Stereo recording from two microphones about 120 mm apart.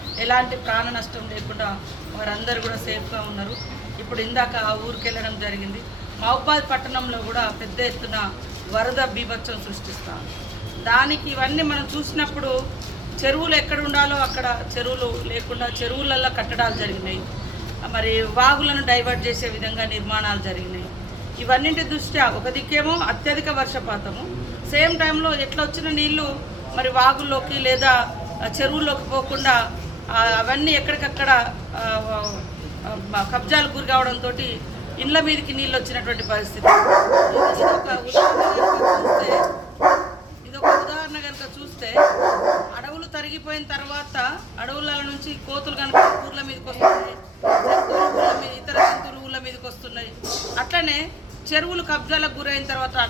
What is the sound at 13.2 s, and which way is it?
A man's voice, 15° right (ahead or behind).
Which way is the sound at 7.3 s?
20° right (ahead or behind).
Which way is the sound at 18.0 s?
15° right (ahead or behind).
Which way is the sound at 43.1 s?
15° right (ahead or behind).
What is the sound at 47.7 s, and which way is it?
Dog, 15° right (ahead or behind).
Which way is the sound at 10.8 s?
20° right (ahead or behind).